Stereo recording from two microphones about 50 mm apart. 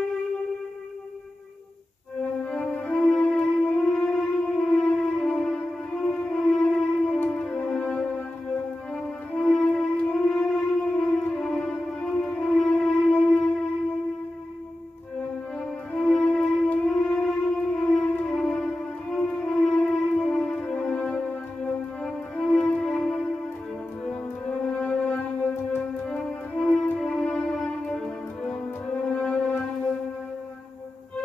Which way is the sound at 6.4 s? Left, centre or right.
Centre.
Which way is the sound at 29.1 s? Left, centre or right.
Left.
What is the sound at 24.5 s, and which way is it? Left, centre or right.
Music, left.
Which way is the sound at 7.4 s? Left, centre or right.
Left.